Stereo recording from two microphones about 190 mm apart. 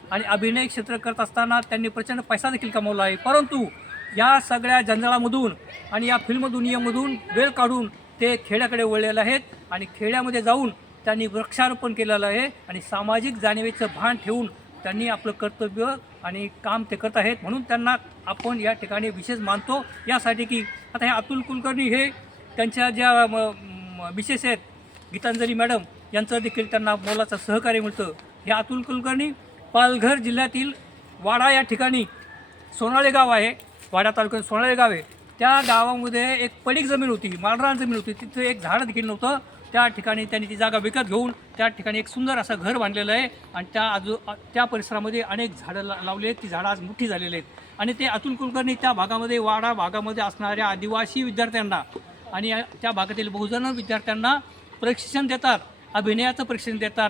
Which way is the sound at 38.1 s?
15° right (ahead or behind).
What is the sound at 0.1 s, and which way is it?
A man's voice, 10° right (ahead or behind).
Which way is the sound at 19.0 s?
15° right (ahead or behind).